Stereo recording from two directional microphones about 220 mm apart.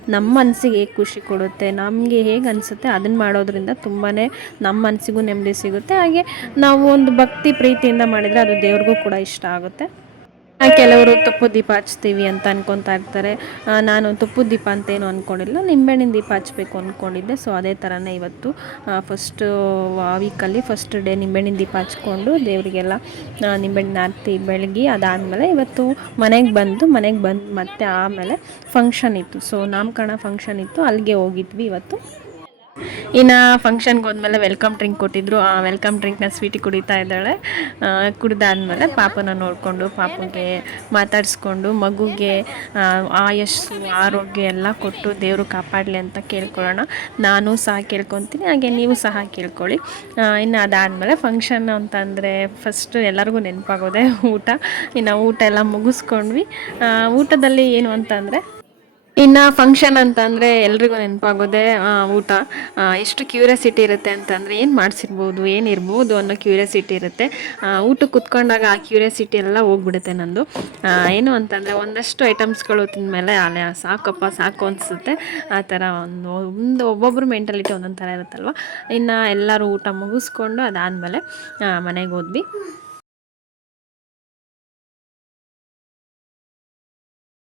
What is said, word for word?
ನಮ್ಮ ಮನಸ್ಸಿಗೆ ಹೇಗೆ ಖುಷಿ ಕೊಡುತ್ತೆ, ನಮಗೆ ಹೇಗೆ ಅನಿಸುತ್ತೆ ಅದನ್ನು ಮಾಡೋದ್ರಿಂದ ತುಂಬಾ ನಮ್ಮ ಮನಸ್ಸಿಗೂ ನೆಮ್ಮದಿ ಸಿಗುತ್ತೆ. ಹಾಗೆ ನಾವು ಒಂದು ಭಕ್ತಿ ಪ್ರೀತಿಯಿಂದ ಮಾಡಿದರೆ ಅದು ದೇವ್ರಿಗೂ ಕೂಡ ಇಷ್ಟ ಆಗುತ್ತೆ. ಕೆಲವರು ತುಪ್ಪದ ದೀಪ ಹಚ್ತೀವಿ ಅಂತ ಅನ್ಕೊತಾ ಇರ್ತಾರೆ. ನಾನು ತುಪ್ಪದ ದೀಪ ಅಂತೇನು ಅಂದ್ಕೊಂಡಿಲ್ಲ, ನಿಂಬೆಹಣ್ಣಿನ ದೀಪ ಹಚ್ಚಬೇಕು ಅಂದ್ಕೊಂಡಿದ್ದೆ. ಸೊ ಅದೇ ಥರನೇ ಇವತ್ತು ಫಸ್ಟು ವೀಕಲ್ಲಿ ಫಸ್ಟ್ ಡೇ ನಿಂಬೆಹಣ್ಣಿನ ದೀಪ ಹಚ್ಕೊಂಡು ದೇವರಿಗೆಲ್ಲ ನಿಂಬೆಹಣ್ಣಿನ ಆರತಿ ಬೆಳಗ್ಗೆ ಅದಾದಮೇಲೆ ಇವತ್ತು ಮನೆಗೆ ಬಂದು ಮನೆಗೆ ಬಂದು ಮತ್ತೆ ಆಮೇಲೆ ಫಂಕ್ಷನ್ ಇತ್ತು. ಸೊ ನಾಮಕರಣ ಫಂಕ್ಷನ್ ಇತ್ತು, ಅಲ್ಲಿಗೆ ಹೋಗಿದ್ವಿ ಇವತ್ತು. ಇನ್ನು ಫಂಕ್ಷನ್ಗೆ ಹೋದ್ಮೇಲೆ ವೆಲ್ಕಮ್ ಡ್ರಿಂಕ್ ಕೊಟ್ಟಿದ್ರು. ಆ ವೆಲ್ಕಮ್ ಡ್ರಿಂಕ್ನ ಸ್ವೀಟಿ ಕುಡಿತಾ ಇದ್ದಾಳೆ. ಕುಡಿದಾದ್ಮೇಲೆ ಪಾಪನ ನೋಡಿಕೊಂಡು ಪಾಪುಗೆ ಮಾತಾಡಿಸ್ಕೊಂಡು ಮಗುಗೆ ಆಯಸ್ಸು ಆರೋಗ್ಯ ಎಲ್ಲ ಕೊಟ್ಟು ದೇವರು ಕಾಪಾಡಲಿ ಅಂತ ಕೇಳ್ಕೊಳ್ಳೋಣ. ನಾನು ಸಹ ಕೇಳ್ಕೊತೀನಿ, ಹಾಗೆ ನೀವು ಸಹ ಕೇಳ್ಕೊಳ್ಳಿ. ಇನ್ನು ಅದಾದಮೇಲೆ ಫಂಕ್ಷನ್ ಅಂತಂದರೆ ಫಸ್ಟ್ ಎಲ್ಲರಿಗೂ ನೆನಪಾಗೋದೆ ಊಟ. ಇನ್ನು ಊಟ ಎಲ್ಲ ಮುಗಿಸ್ಕೊಂಡ್ವಿ. ಊಟದಲ್ಲಿ ಏನು ಅಂತಂದರೆ ಇನ್ನು ಫಂಕ್ಷನ್ ಅಂತಂದರೆ ಎಲ್ರಿಗೂ ನೆನಪಾಗೋದೆ ಊಟ. ಎಷ್ಟು ಕ್ಯೂರಿಯಾಸಿಟಿ ಇರುತ್ತೆ ಅಂತಂದರೆ ಏನು ಮಾಡಿಸಿರ್ಬೋದು ಏನಿರ್ಬೋದು ಅನ್ನೋ ಕ್ಯೂರಿಯಾಸಿಟಿ ಇರುತ್ತೆ. ಊಟಕ್ಕೆ ಕುತ್ಕೊಂಡಾಗ ಆ ಕ್ಯೂರಿಯಾಸಿಟಿ ಎಲ್ಲ ಹೋಗ್ಬಿಡುತ್ತೆ ನಂದು. ಏನು ಅಂತಂದರೆ ಒಂದಷ್ಟು ಐಟಮ್ಸ್ಗಳು ತಿಂದಮೇಲೆ ಅಲ್ಲೇ ಸಾಕಪ್ಪ ಸಾಕು ಅನಿಸುತ್ತೆ. ಆ ಥರ ಒಂದು ಒಂದು ಒಬ್ಬೊಬ್ಬರು ಮೆಂಟಾಲಿಟಿ ಒಂದೊಂದು ಥರ ಇರುತ್ತಲ್ವ. ಇನ್ನು ಎಲ್ಲರೂ ಊಟ ಮುಗಿಸ್ಕೊಂಡು ಅದಾದಮೇಲೆ ಮನೆಗೆ ಹೋದ್ವಿ.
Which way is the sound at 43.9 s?
45° right (ahead or behind).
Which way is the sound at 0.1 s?
45° right (ahead or behind).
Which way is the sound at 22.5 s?
40° right (ahead or behind).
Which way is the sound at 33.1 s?
50° right (ahead or behind).